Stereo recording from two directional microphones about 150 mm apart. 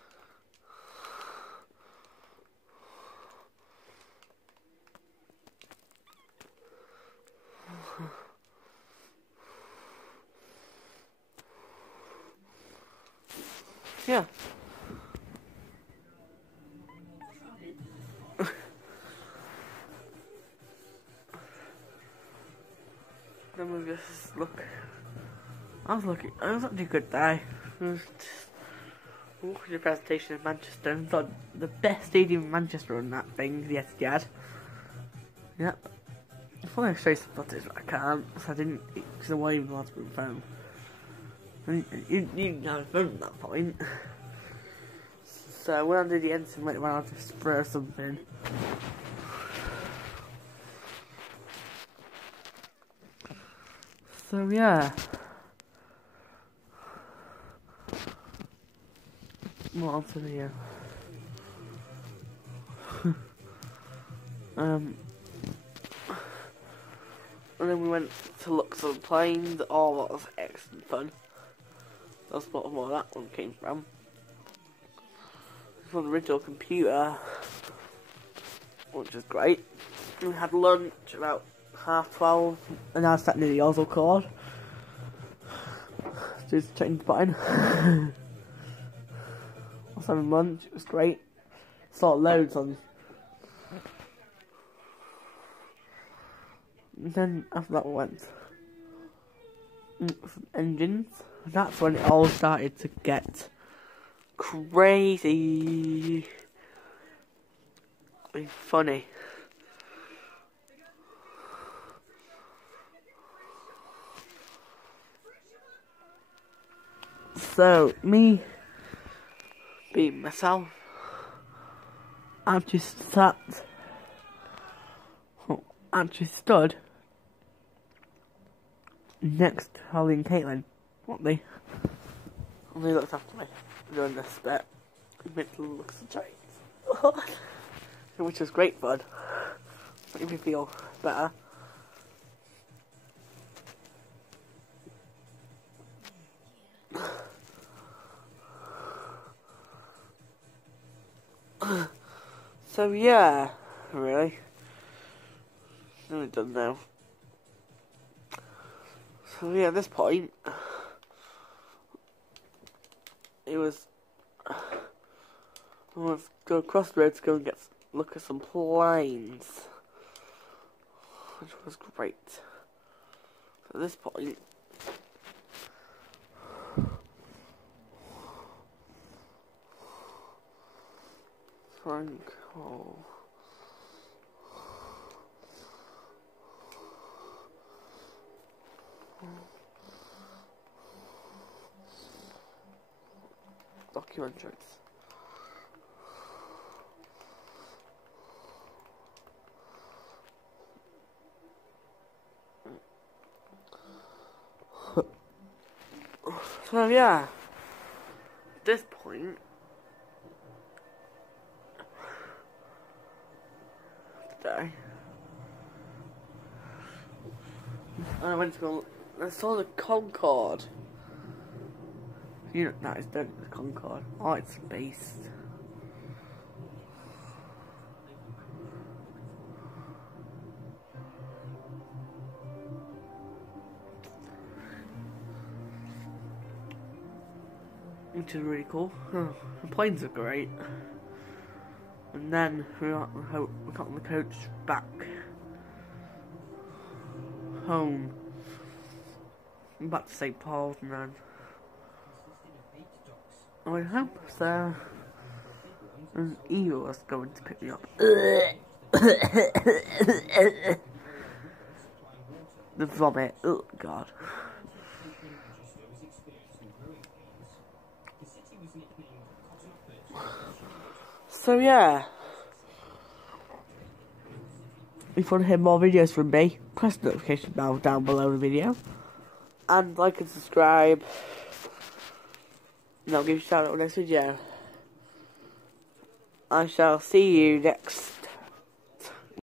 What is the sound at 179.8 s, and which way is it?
Snort, 20° left (ahead or behind).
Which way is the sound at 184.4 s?
25° left (ahead or behind).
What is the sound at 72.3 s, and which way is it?
Speech, centre (ahead or behind).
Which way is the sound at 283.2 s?
15° right (ahead or behind).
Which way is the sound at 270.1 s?
25° right (ahead or behind).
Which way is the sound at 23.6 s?
Centre (ahead or behind).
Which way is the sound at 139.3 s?
15° left (ahead or behind).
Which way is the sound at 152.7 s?
10° left (ahead or behind).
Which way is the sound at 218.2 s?
25° right (ahead or behind).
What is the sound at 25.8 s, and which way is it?
Speech, 5° right (ahead or behind).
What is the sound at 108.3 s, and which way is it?
Speech, centre (ahead or behind).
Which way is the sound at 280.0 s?
15° right (ahead or behind).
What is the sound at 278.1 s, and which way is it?
Speech, 10° right (ahead or behind).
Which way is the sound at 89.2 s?
20° left (ahead or behind).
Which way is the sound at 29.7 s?
Centre (ahead or behind).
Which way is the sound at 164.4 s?
10° right (ahead or behind).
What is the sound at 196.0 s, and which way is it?
Snort, 20° left (ahead or behind).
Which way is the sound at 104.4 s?
5° right (ahead or behind).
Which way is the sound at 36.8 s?
20° right (ahead or behind).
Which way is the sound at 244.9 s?
10° right (ahead or behind).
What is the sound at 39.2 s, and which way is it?
Speech, 30° right (ahead or behind).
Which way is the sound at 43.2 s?
25° right (ahead or behind).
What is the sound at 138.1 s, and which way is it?
Speech, 5° left (ahead or behind).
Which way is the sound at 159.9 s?
5° right (ahead or behind).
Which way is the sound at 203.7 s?
30° left (ahead or behind).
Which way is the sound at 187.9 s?
25° left (ahead or behind).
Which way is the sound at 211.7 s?
10° right (ahead or behind).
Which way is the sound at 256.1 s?
20° right (ahead or behind).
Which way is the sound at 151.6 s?
30° right (ahead or behind).